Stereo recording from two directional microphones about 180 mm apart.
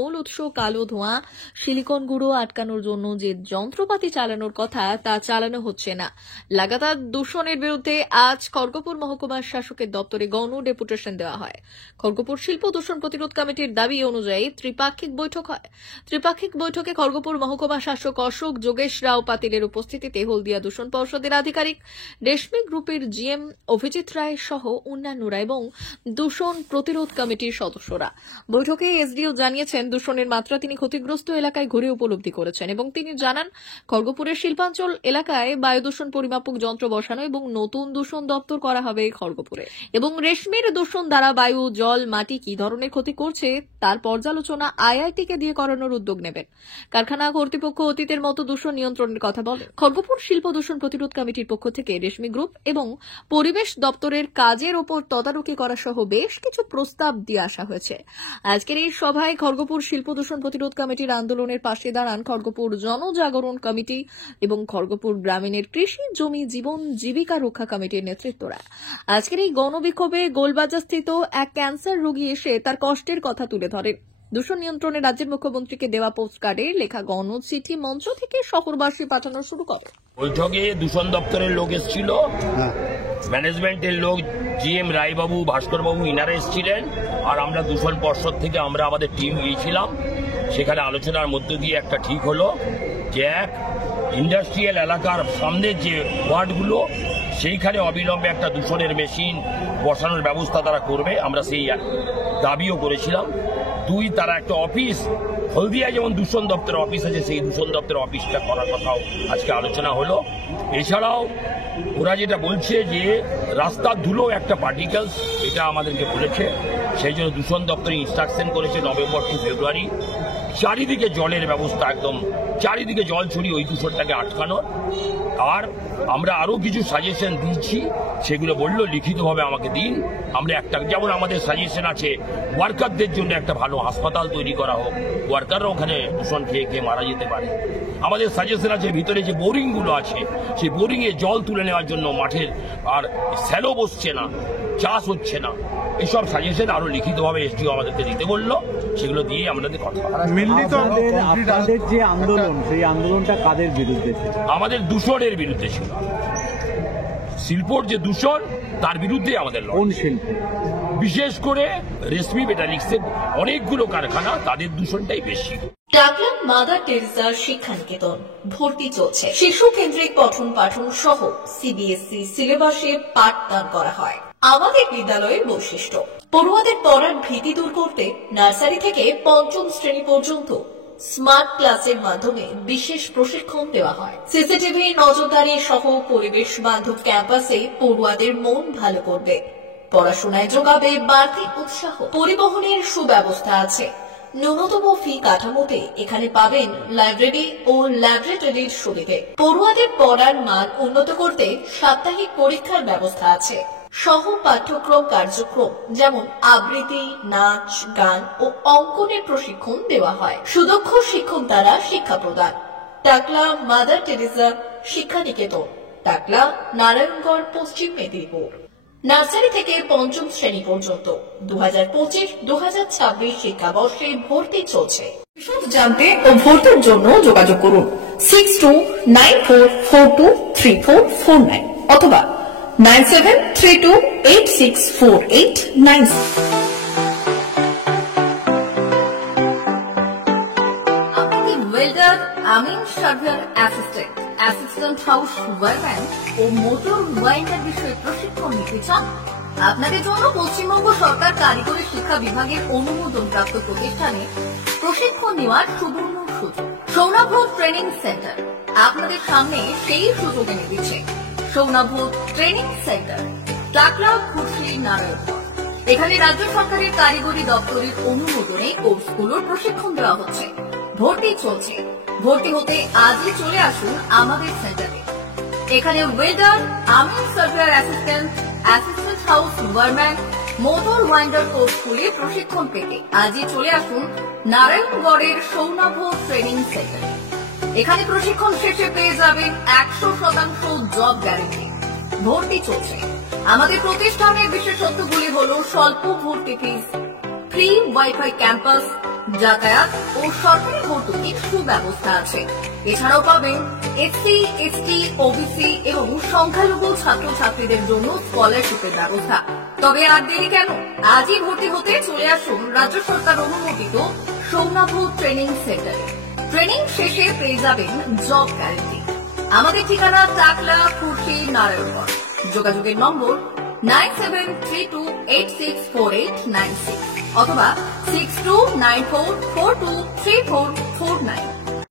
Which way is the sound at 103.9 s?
Centre (ahead or behind).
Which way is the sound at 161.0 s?
Centre (ahead or behind).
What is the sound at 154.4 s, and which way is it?
A man's voice, centre (ahead or behind).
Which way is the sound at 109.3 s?
Centre (ahead or behind).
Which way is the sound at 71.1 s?
15° left (ahead or behind).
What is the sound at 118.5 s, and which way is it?
A man's voice, centre (ahead or behind).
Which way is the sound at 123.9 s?
Centre (ahead or behind).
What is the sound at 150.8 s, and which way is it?
A man's voice, 40° right (ahead or behind).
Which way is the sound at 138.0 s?
Centre (ahead or behind).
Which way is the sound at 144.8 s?
Centre (ahead or behind).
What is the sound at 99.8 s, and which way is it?
A man's voice, centre (ahead or behind).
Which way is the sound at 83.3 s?
Centre (ahead or behind).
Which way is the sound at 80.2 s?
Centre (ahead or behind).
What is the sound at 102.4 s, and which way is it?
A man's voice, 35° left (ahead or behind).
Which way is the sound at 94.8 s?
Centre (ahead or behind).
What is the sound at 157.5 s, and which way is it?
A man's voice, centre (ahead or behind).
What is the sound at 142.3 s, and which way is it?
A man's voice, centre (ahead or behind).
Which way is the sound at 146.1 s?
Centre (ahead or behind).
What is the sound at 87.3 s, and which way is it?
A man's voice, 5° right (ahead or behind).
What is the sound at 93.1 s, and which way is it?
A man's voice, centre (ahead or behind).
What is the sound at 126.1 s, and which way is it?
A man's voice, centre (ahead or behind).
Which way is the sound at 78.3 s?
10° left (ahead or behind).